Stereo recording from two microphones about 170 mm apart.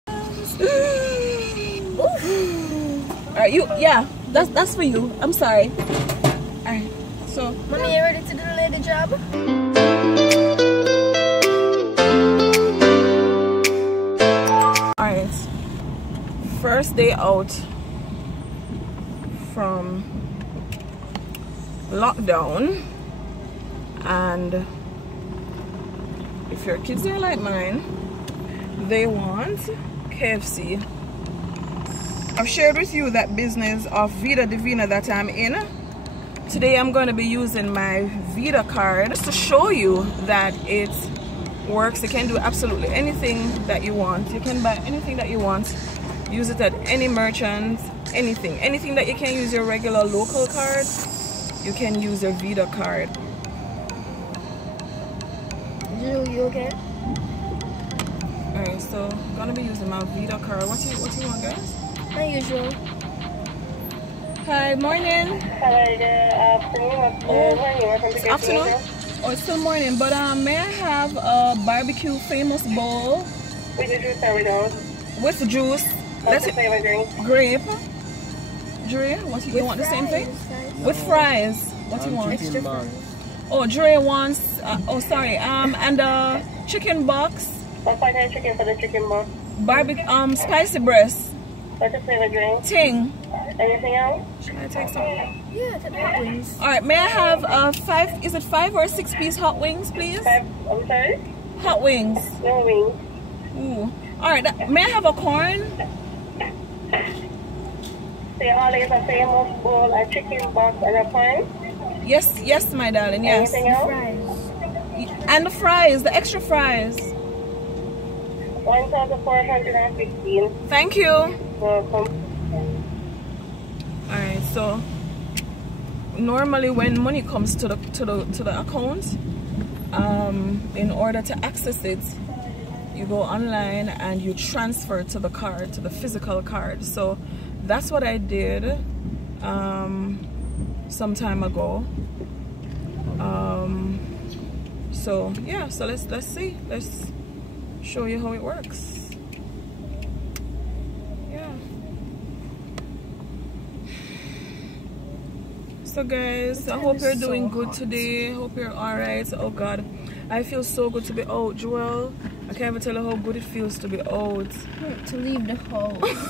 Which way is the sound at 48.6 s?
Centre (ahead or behind).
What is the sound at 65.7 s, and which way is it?
Speech, 45° right (ahead or behind).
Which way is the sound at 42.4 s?
5° right (ahead or behind).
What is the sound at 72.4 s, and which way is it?
Speech, 40° right (ahead or behind).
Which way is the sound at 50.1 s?
40° right (ahead or behind).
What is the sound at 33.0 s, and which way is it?
Speech, 15° right (ahead or behind).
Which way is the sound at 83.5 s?
10° right (ahead or behind).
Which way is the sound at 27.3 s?
20° right (ahead or behind).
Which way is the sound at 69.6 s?
20° right (ahead or behind).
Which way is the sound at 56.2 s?
40° right (ahead or behind).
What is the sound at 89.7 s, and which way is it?
A woman's voice, 15° right (ahead or behind).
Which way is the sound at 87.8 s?
40° right (ahead or behind).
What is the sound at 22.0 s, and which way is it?
Speech, 10° right (ahead or behind).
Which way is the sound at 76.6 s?
40° right (ahead or behind).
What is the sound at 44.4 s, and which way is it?
Speech, 40° right (ahead or behind).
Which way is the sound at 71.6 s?
15° right (ahead or behind).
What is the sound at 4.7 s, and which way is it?
Speech, 30° right (ahead or behind).